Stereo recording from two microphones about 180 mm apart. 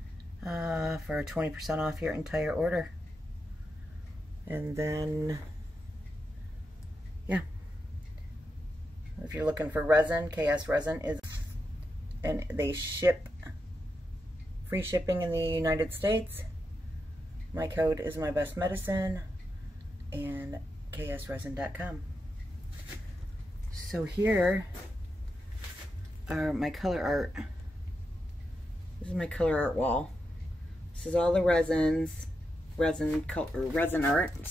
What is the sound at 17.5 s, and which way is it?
Speech, 15° right (ahead or behind).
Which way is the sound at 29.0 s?
5° left (ahead or behind).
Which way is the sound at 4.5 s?
10° right (ahead or behind).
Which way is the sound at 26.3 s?
Centre (ahead or behind).